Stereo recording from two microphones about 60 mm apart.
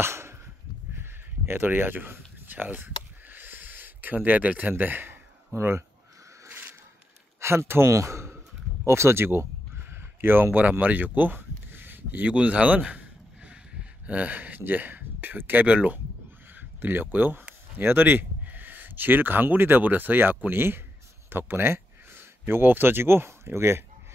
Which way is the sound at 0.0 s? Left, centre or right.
Right.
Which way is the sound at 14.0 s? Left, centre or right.
Right.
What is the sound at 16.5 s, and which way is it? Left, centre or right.
Speech, right.